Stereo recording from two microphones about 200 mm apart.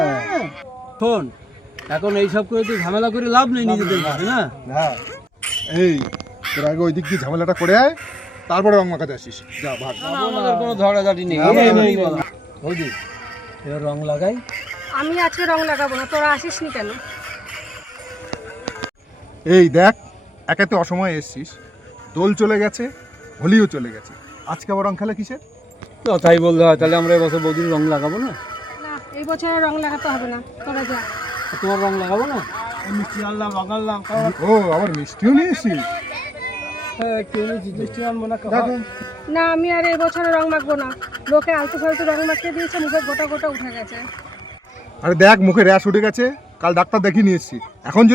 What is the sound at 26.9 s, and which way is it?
A man's voice, 20° left (ahead or behind).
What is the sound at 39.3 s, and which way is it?
Speech, centre (ahead or behind).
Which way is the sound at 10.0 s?
5° right (ahead or behind).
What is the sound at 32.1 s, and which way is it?
Speech, 20° left (ahead or behind).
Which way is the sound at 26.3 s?
Centre (ahead or behind).